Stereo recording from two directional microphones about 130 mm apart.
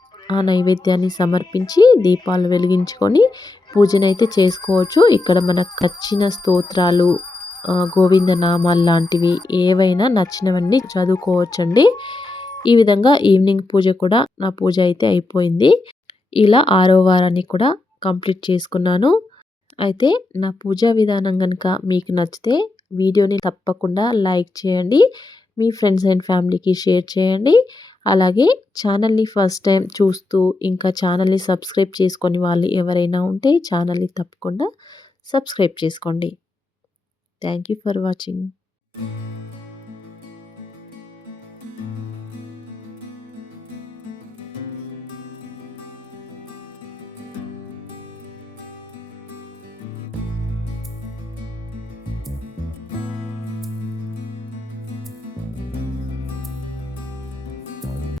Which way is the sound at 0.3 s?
35° left (ahead or behind).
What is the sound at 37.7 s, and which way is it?
Speech, 35° left (ahead or behind).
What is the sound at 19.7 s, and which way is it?
Speech, 35° left (ahead or behind).